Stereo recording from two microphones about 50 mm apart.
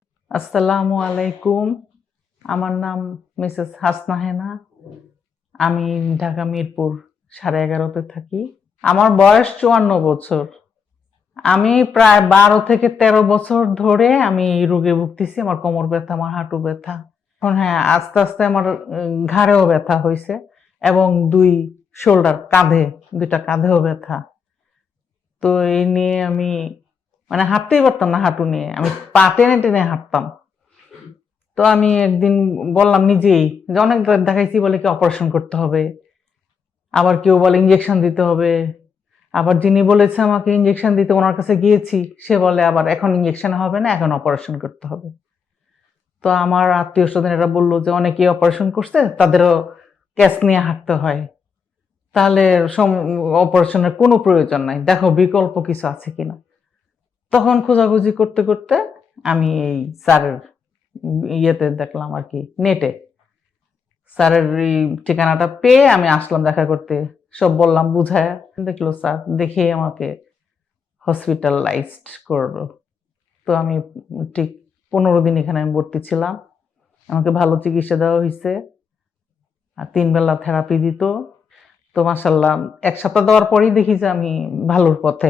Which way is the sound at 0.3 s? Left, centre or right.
Centre.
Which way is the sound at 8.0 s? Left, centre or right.
Centre.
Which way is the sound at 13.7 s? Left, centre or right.
Centre.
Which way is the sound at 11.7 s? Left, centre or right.
Centre.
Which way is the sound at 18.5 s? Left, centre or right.
Centre.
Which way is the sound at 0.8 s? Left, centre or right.
Left.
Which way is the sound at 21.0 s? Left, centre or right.
Centre.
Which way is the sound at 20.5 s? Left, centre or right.
Centre.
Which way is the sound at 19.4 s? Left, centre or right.
Left.